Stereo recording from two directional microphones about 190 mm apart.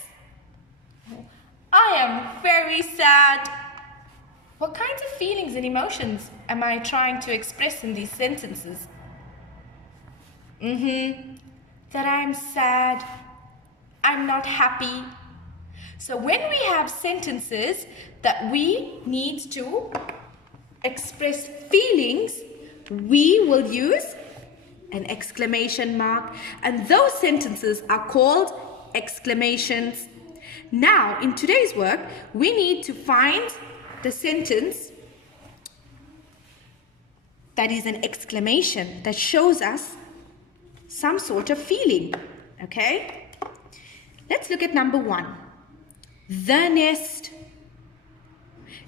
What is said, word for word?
I am very sad. What kinds of feelings and emotions am I trying to express in these sentences? Mm-hmm. That I'm sad. I'm not happy. So when we have sentences that we need to express feelings, we will use an exclamation mark, and those sentences are called exclamations. Now, in today's work, we need to find the sentence that is an exclamation, that shows us some sort of feeling, okay? Let's look at number one. The nest.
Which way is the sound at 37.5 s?
45° left (ahead or behind).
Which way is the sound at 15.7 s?
40° left (ahead or behind).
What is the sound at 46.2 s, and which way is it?
A woman's voice, 50° left (ahead or behind).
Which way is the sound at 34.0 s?
45° left (ahead or behind).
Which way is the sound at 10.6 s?
40° left (ahead or behind).